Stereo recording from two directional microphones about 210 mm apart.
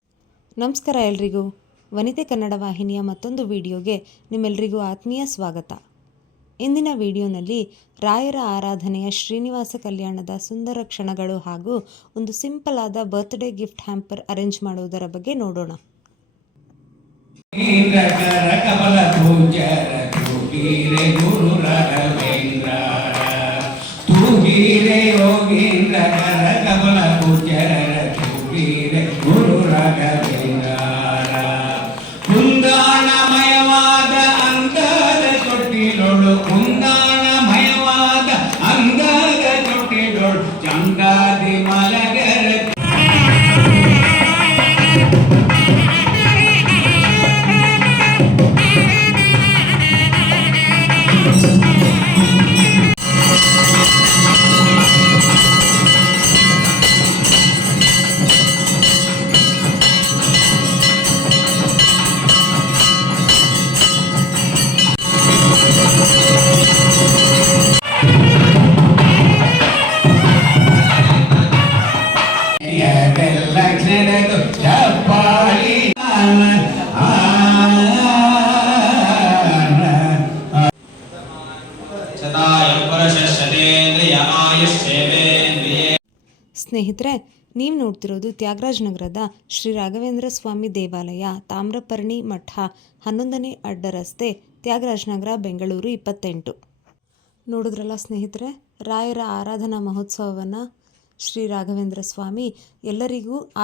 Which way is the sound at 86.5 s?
45° left (ahead or behind).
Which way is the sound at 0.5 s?
40° left (ahead or behind).